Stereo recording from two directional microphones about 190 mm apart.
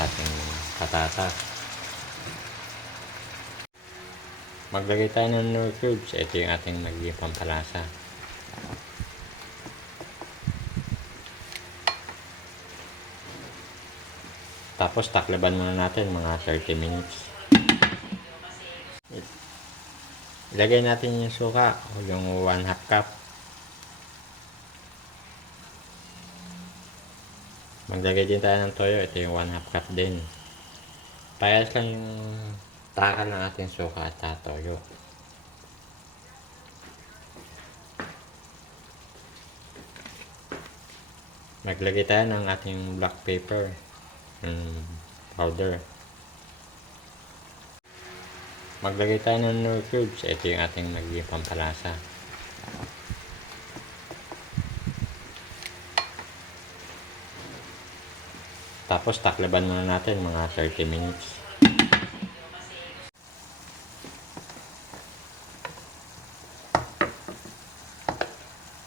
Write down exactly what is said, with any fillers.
ating patatas. Maglagay tayo ng Knorr cubes. Ito yung ating magiging pampalasa. Tapos taklaban muna natin mga thirty minutes. Ilagay natin yung suka, yung one half cup. Maglagay din tayo ng toyo. Ito yung one half cup din. Payas lang yung takal ng ating suka at toyo. Maglagay tayo ng ating black pepper um, powder. Maglagay tayo ng Knorr cubes. Ito yung ating magiging pampalasa. Tapos taklaban muna natin mga thirty minutes.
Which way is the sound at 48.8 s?
20° left (ahead or behind).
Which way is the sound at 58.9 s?
25° left (ahead or behind).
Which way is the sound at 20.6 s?
30° left (ahead or behind).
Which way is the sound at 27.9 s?
35° left (ahead or behind).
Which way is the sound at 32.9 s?
15° left (ahead or behind).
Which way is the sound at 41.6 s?
30° left (ahead or behind).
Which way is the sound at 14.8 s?
25° left (ahead or behind).